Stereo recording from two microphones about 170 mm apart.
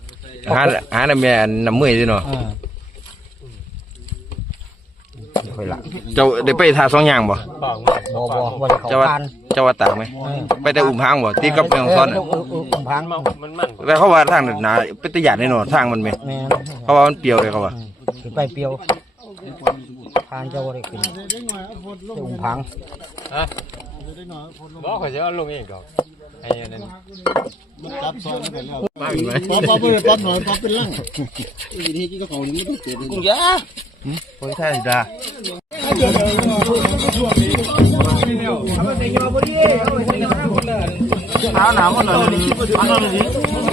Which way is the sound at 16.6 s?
Centre (ahead or behind).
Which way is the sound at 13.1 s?
30° left (ahead or behind).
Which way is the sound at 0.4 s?
Centre (ahead or behind).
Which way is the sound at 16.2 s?
15° right (ahead or behind).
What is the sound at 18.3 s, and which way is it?
Speech, 10° right (ahead or behind).